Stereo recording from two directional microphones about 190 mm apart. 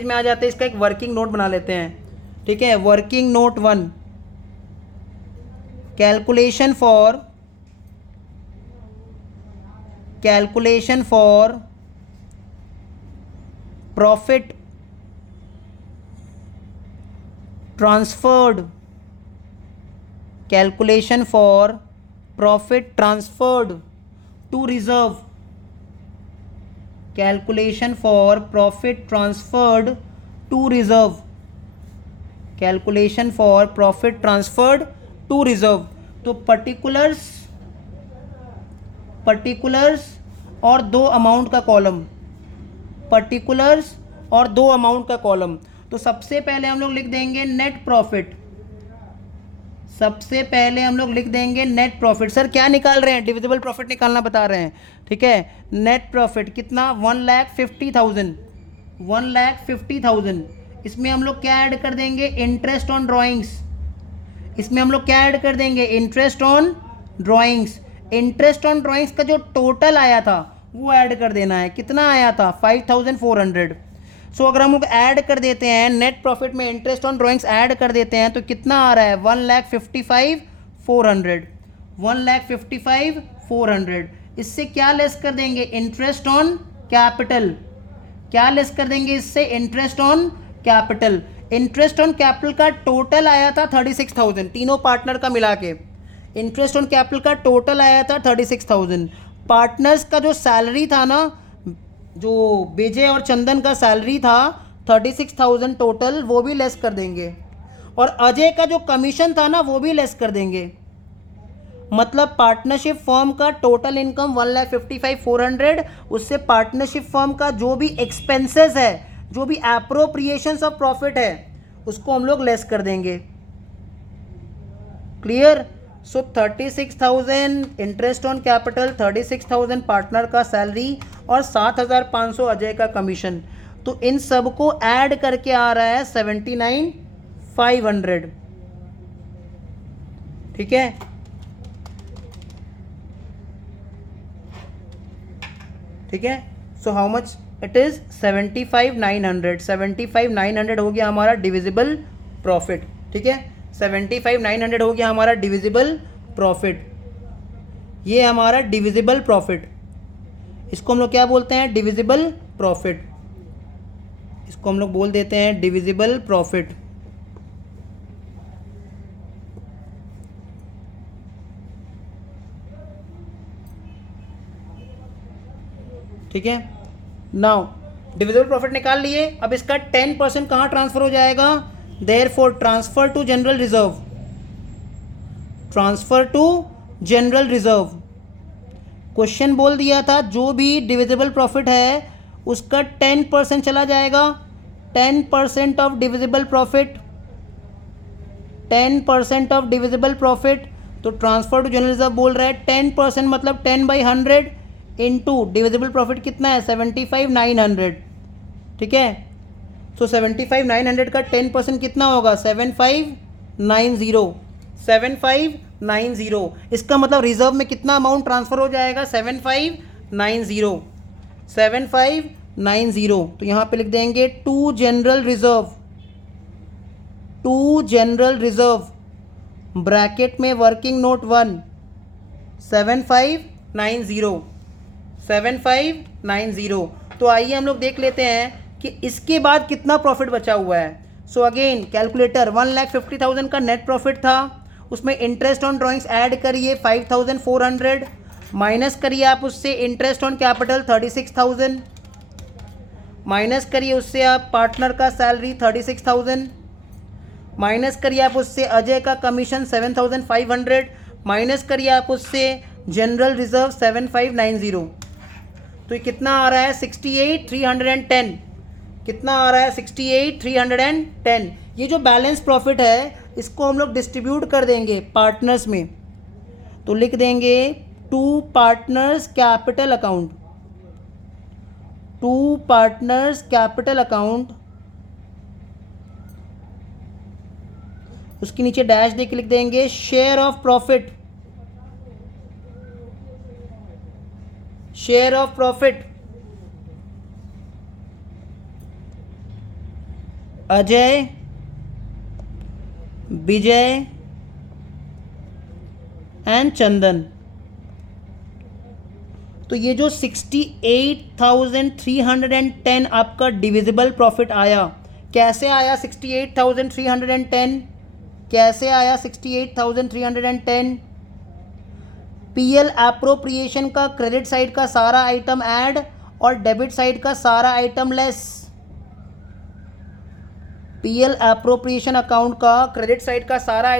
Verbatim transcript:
में आ जाते हैं, इसका एक वर्किंग नोट बना लेते हैं। ठीक है, working note one, calculation for calculation for profit transferred calculation for profit transferred to reserve calculation for profit transferred to reserve calculation for profit transferred to reserve. तो पर्टिकुलर्स पर्टिकुलर्स और दो amount का column, particulars और दो amount का column. तो सबसे पहले हम लोग लिख देंगे नेट प्रॉफिट, सबसे पहले हम लोग लिख देंगे नेट प्रॉफिट। सर क्या निकाल रहे हैं? डिविजिबल प्रॉफिट निकालना बता रहे हैं। ठीक है, नेट प्रॉफिट कितना? One lakh fifty thousand one lakh fifty thousand इसमें हम लोग क्या ऐड कर देंगे? Interest on drawings. इसमें हम लोग क्या ऐड कर देंगे? Interest on drawings. Interest on drawings का जो टोटल आया था वो ऐड कर देना है। कितना आया था? Five thousand four hundred. सो अगर हम लोग ऐड कर देते हैं, नेट प्रॉफिट में इंटरेस्ट ऑन ड्राइंग्स ऐड कर देते हैं, तो कितना आ रहा है? One lakh fifty five four hundred one lakh fifty five four hundred. इससे क्या लेस कर देंगे? Interest on capital. क्या लेस कर देंगे इससे? Interest on capital. Interest on capital का टोटल आया था थर्टी सिक्स थाउजेंड, तीनों पार्टनर का मिला के इंटरेस्ट ऑन कैपिटल का टोटल आया था थर्टी सिक्स थाउजेंड। पार्टनर्स का जो सैलरी था ना, जो विजय और चंदन का सैलरी था थर्टी सिक्स थाउजेंड टोटल, वो भी लेस कर देंगे। और अजय का जो कमीशन था ना वो भी लेस कर देंगे। मतलब पार्टनरशिप फर्म का total income one lakh fifty five four hundred, उससे पार्टनरशिप फर्म का जो भी एक्सपेंसेस है, जो भी एप्रोप्रिएशंस ऑफ प्रॉफिट है, उसको हम लोग लेस कर देंगे। Clear? So thirty six thousand interest on capital, thirty six thousand partner का सैलरी और सात हज़ार पाँच सौ अजय का कमीशन। तो इन सब को ऐड करके आ रहा है सेवेंटी नाइन फाइव हंड्रेड। ठीक है, ठीक है। So how much it is? Seventy five nine hundred seventy five nine hundred हो गया हमारा डिविजिबल प्रॉफिट। ठीक है, सेवेंटी फाइव नाइन हंड्रेड हो गया हमारा डिविजिबल प्रॉफिट। ये हमारा डिविजिबल प्रॉफिट, इसको हम लोग क्या बोलते हैं? Divisible profit. इसको हम लोग बोल देते हैं डिविजिबल प्रॉफिट। ठीक है, नाउ डिविजिबल प्रॉफिट निकाल लिए। अब इसका टेन परसेंट कहाँ ट्रांसफर हो जाएगा, therefore transfer to general reserve, transfer to general reserve. Question बोल दिया था जो भी डिविजिबल प्रॉफिट है उसका टेन परसेंट चला जाएगा, ten percent of divisible profit, ten percent of divisible profit, तो ट्रांसफर टू जनरल रिजर्व बोल रहा है टेन परसेंट मतलब ten by hundred into divisible profit कितना है सेवेंटी फाइव नाइन हंड्रेड, ठीक है। So seventy five nine hundred का टेन परसेंट कितना होगा, seven five nine zero, seven five nine zero. इसका मतलब रिजर्व में कितना अमाउंट ट्रांसफ़र हो जाएगा, seven five nine zero, seven five nine zero. तो यहाँ पे लिख देंगे to general reserve, to general reserve bracket में working note one, seven five nine zero, seven five nine zero. तो आइए हम लोग देख लेते हैं कि इसके बाद कितना प्रॉफिट बचा हुआ है। So again calculator, one lakh fifty thousand का नेट प्रॉफिट था, उसमें इंटरेस्ट ऑन ड्राइंग्स ऐड करिए five thousand four hundred, minus करिए आप उससे interest on capital thirty six thousand, minus करिए उससे आप पार्टनर का salary thirty six thousand, minus करिए आप उससे अजय का commission seven thousand five hundred, minus करिए आप उससे general reserve seven five nine zero. तो ये कितना आ रहा है, sixty eight three hundred and ten, कितना आ रहा है, sixty eight three hundred and ten. ये जो बैलेंस प्रॉफिट है इसको हम लोग डिस्ट्रीब्यूट कर देंगे पार्टनर्स में, तो लिख देंगे to partners capital account, to partners capital account, उसके नीचे डैश दे के लिख देंगे share of profit, share of profit Ajay, Vijay and चंदन। तो ये जो sixty eight thousand three hundred and ten आपका डिविजिबल प्रॉफिट आया, कैसे आया sixty eight thousand three hundred and ten, कैसे आया sixty eight thousand three hundred and ten, PL appropriation का क्रेडिट साइड का सारा आइटम ऐड और डेबिट साइड का सारा item less, PL appropriation account का क्रेडिट साइड का सारा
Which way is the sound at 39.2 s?
50° left (ahead or behind).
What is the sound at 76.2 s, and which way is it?
Speech, 25° left (ahead or behind).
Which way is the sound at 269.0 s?
15° left (ahead or behind).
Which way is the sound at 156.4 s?
40° left (ahead or behind).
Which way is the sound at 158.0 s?
35° left (ahead or behind).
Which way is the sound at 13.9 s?
60° left (ahead or behind).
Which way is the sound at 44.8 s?
40° left (ahead or behind).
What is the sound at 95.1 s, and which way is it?
Speech, centre (ahead or behind).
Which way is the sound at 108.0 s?
30° left (ahead or behind).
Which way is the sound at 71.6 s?
55° left (ahead or behind).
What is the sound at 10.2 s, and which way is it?
A man's voice, 55° left (ahead or behind).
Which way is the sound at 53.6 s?
55° left (ahead or behind).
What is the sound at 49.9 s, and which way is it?
Speech, 45° left (ahead or behind).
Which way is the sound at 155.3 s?
10° left (ahead or behind).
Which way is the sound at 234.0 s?
10° right (ahead or behind).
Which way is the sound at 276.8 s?
35° left (ahead or behind).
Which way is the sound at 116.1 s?
10° left (ahead or behind).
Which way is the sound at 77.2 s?
55° left (ahead or behind).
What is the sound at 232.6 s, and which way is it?
A woman's voice, 15° left (ahead or behind).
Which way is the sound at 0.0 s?
5° left (ahead or behind).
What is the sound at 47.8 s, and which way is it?
Speech, 45° left (ahead or behind).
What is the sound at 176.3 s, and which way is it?
A man's voice, 30° left (ahead or behind).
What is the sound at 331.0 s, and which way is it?
Speech, 25° left (ahead or behind).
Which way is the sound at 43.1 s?
55° left (ahead or behind).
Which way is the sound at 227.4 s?
30° left (ahead or behind).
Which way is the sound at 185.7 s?
35° left (ahead or behind).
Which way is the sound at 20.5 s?
60° left (ahead or behind).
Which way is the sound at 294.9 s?
30° left (ahead or behind).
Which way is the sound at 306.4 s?
35° left (ahead or behind).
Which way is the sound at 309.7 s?
25° left (ahead or behind).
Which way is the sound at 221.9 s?
20° left (ahead or behind).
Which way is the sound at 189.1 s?
35° left (ahead or behind).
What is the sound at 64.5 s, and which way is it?
Speech, 50° left (ahead or behind).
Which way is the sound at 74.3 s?
50° left (ahead or behind).